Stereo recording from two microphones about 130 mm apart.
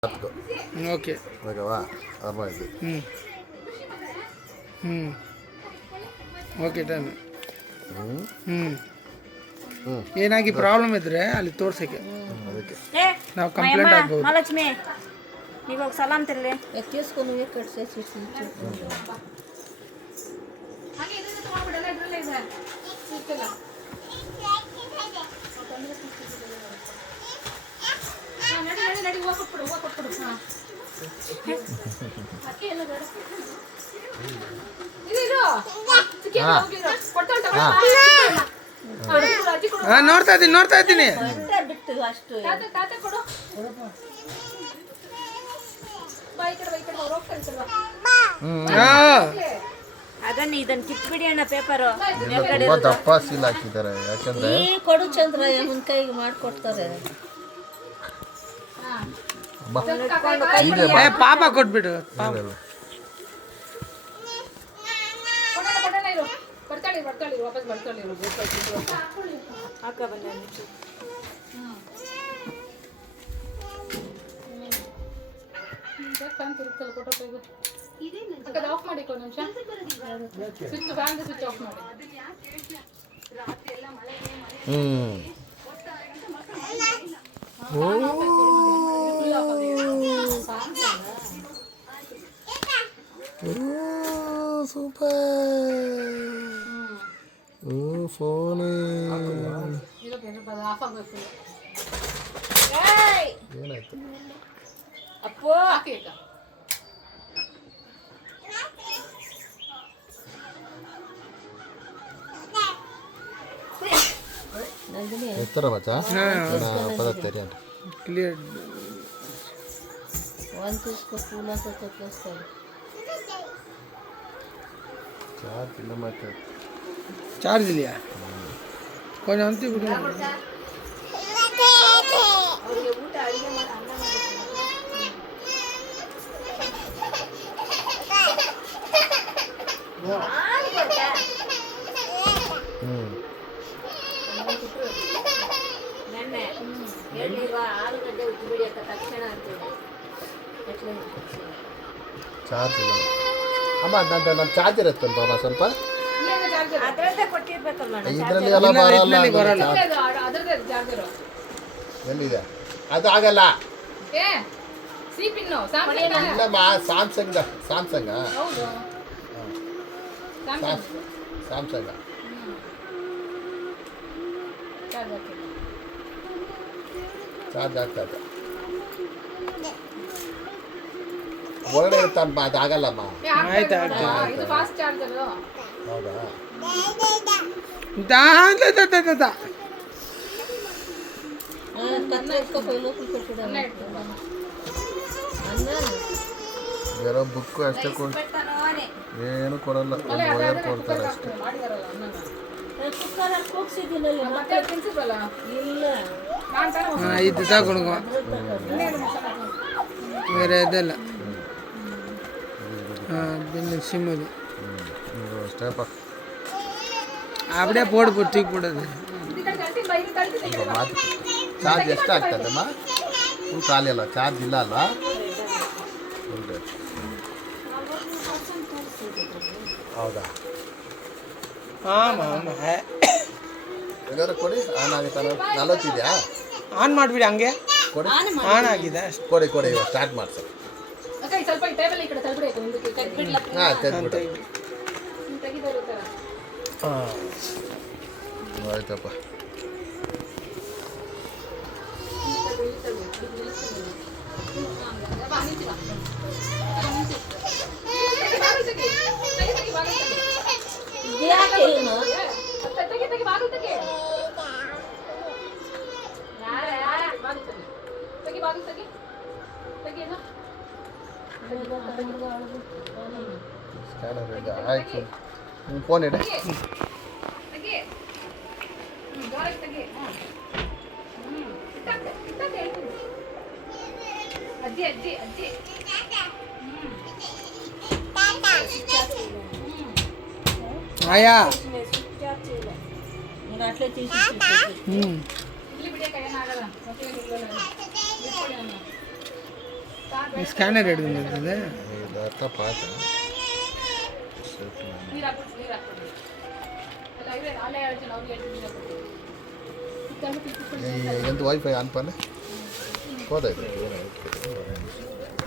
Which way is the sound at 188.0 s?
5° left (ahead or behind).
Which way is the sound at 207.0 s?
5° left (ahead or behind).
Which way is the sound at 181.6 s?
45° left (ahead or behind).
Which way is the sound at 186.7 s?
50° left (ahead or behind).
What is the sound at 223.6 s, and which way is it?
Speech, 10° left (ahead or behind).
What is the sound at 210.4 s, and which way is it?
Speech, 5° left (ahead or behind).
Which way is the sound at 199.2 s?
15° left (ahead or behind).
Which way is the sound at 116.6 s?
45° left (ahead or behind).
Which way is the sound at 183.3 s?
Centre (ahead or behind).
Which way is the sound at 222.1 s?
15° left (ahead or behind).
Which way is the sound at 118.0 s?
10° right (ahead or behind).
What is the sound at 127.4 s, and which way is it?
Speech, 5° right (ahead or behind).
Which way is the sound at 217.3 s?
Centre (ahead or behind).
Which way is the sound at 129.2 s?
5° right (ahead or behind).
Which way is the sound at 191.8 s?
50° right (ahead or behind).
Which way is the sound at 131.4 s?
25° left (ahead or behind).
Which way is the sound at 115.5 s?
40° left (ahead or behind).